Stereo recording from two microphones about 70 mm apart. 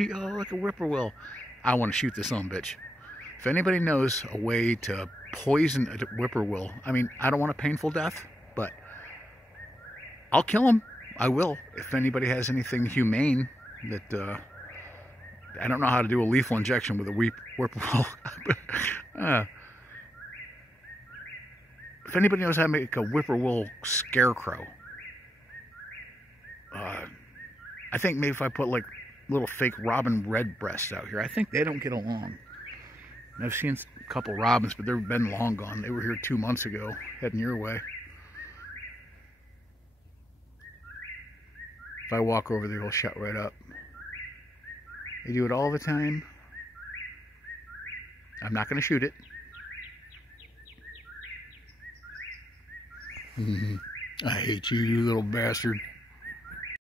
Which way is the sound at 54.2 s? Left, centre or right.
Left.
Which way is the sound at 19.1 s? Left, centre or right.
Left.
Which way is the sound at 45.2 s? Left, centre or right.
Left.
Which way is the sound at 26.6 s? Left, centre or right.
Left.